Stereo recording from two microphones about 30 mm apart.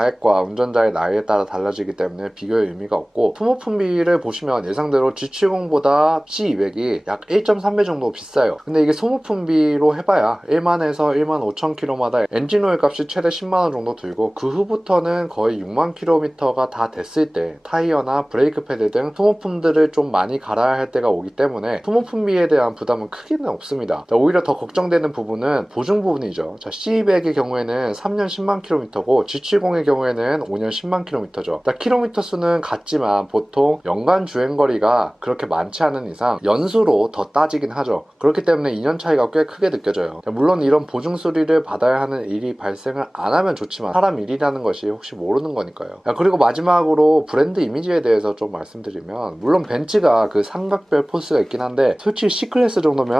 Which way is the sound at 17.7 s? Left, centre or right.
Centre.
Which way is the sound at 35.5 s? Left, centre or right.
Right.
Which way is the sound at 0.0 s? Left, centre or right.
Right.